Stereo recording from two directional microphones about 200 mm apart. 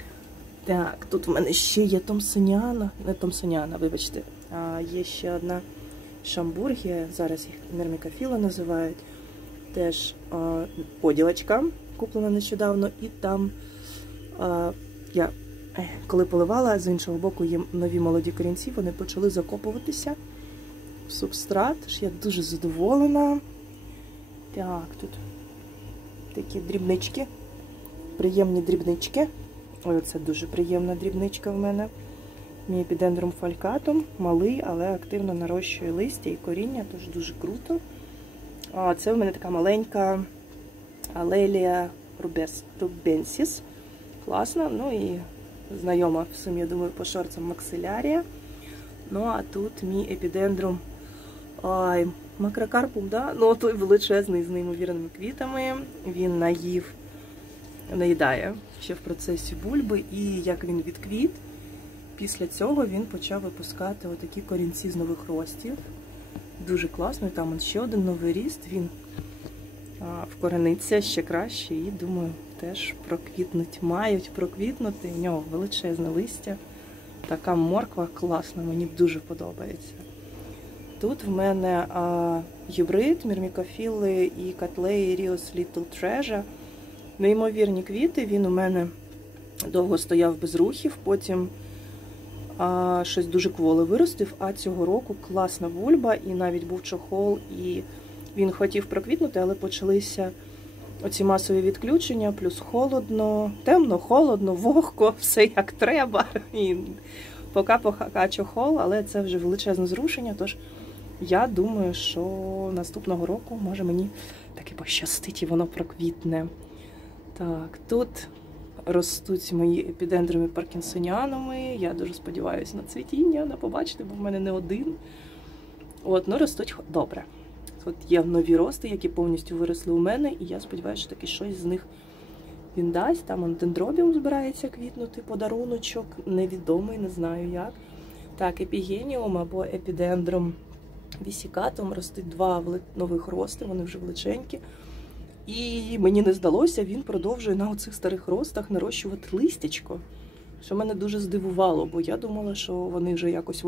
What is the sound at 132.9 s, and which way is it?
Speech, 5° left (ahead or behind).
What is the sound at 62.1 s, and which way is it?
Speech, 10° left (ahead or behind).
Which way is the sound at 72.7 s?
5° right (ahead or behind).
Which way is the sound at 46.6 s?
15° right (ahead or behind).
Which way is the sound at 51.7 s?
10° right (ahead or behind).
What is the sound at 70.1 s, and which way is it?
Speech, centre (ahead or behind).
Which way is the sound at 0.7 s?
20° right (ahead or behind).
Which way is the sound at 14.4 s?
20° right (ahead or behind).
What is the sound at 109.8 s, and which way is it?
Speech, 5° left (ahead or behind).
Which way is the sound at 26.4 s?
10° right (ahead or behind).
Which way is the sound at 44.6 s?
Centre (ahead or behind).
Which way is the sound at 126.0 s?
Centre (ahead or behind).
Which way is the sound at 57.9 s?
Centre (ahead or behind).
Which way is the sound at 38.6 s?
10° right (ahead or behind).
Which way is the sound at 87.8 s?
Centre (ahead or behind).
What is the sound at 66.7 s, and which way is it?
Speech, 15° left (ahead or behind).